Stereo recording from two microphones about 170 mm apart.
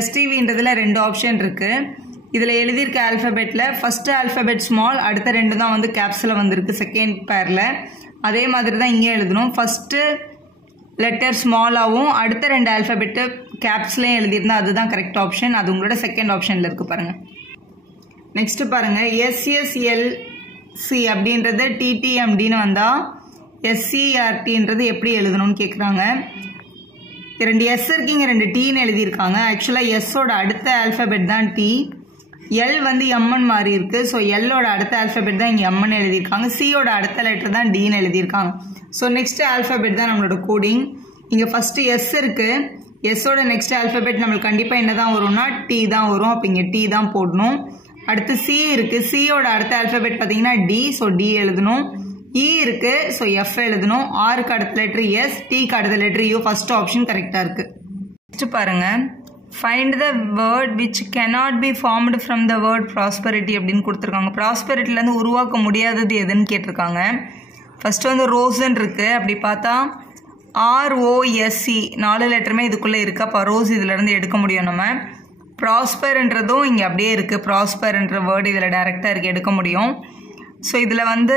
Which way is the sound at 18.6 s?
15° right (ahead or behind).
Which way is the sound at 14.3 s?
15° right (ahead or behind).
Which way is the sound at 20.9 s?
15° right (ahead or behind).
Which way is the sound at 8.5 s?
15° right (ahead or behind).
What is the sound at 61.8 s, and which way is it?
Speech, 15° right (ahead or behind).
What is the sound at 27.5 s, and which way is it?
Speech, 15° right (ahead or behind).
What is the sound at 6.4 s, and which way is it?
A man's voice, 15° right (ahead or behind).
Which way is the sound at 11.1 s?
10° right (ahead or behind).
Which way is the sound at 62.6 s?
Centre (ahead or behind).